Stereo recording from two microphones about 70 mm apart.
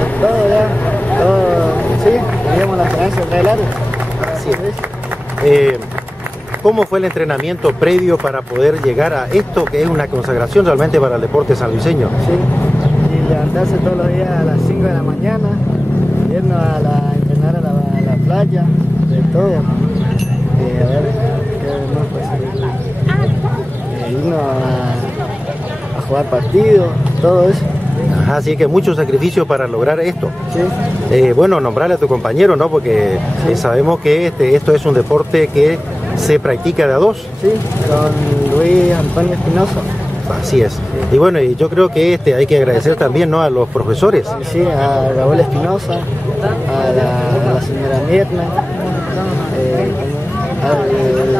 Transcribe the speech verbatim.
Todo ya, todo, sí, teníamos la esperanza de adelante. Así es. Eh, ¿Cómo fue el entrenamiento previo para poder llegar a esto que es una consagración realmente para el deporte sanluiseño? Sí, y levantarse todos los días a las cinco de la mañana, irnos a, la, a entrenar a la, a la playa, de todo. Eh, a ver, ¿qué más puede ser? Eh, irnos a, a jugar partidos, todo eso. Así que mucho sacrificio para lograr esto. Sí. Eh, bueno, nombrarle a tu compañero, ¿no? Porque sí. sabemos que este, esto es un deporte que se practica de a dos. Sí, con Luis Antonio Espinosa. Así es. Sí. Y bueno, y yo creo que este hay que agradecer también, ¿no? A los profesores. Sí, sí, a Raúl Espinosa, a la, a la señora Mirna, eh, a,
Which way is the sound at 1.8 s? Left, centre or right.
Centre.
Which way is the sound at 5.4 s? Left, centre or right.
Centre.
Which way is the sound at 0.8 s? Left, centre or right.
Left.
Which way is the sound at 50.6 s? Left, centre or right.
Centre.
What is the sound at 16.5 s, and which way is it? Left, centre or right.
Speech, centre.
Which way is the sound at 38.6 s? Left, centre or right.
Centre.